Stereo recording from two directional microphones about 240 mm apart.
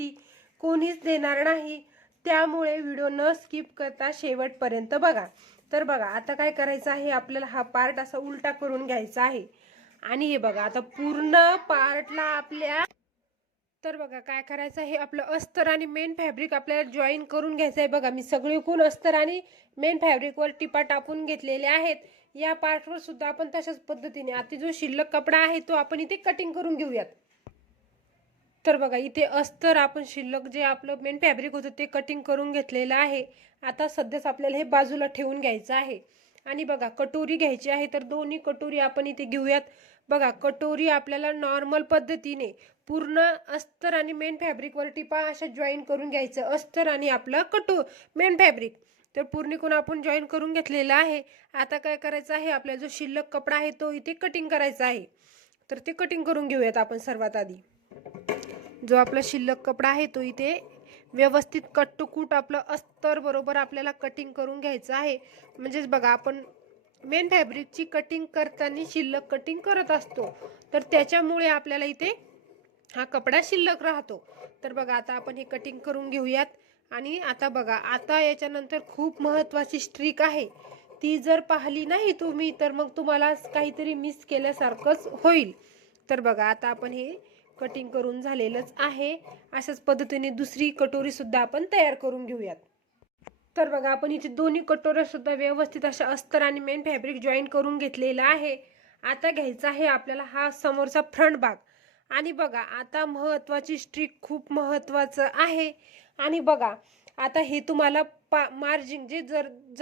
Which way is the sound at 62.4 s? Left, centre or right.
Right.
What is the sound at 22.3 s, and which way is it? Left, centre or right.
A woman's voice, right.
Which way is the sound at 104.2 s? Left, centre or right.
Right.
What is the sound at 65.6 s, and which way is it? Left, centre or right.
Speech, right.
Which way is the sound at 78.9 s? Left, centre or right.
Right.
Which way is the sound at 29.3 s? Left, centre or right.
Right.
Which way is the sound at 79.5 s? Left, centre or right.
Right.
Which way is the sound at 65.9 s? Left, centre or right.
Right.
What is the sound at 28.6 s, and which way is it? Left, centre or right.
A woman's voice, right.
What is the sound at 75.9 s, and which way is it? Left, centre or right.
A woman's voice, right.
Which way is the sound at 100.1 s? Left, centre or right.
Right.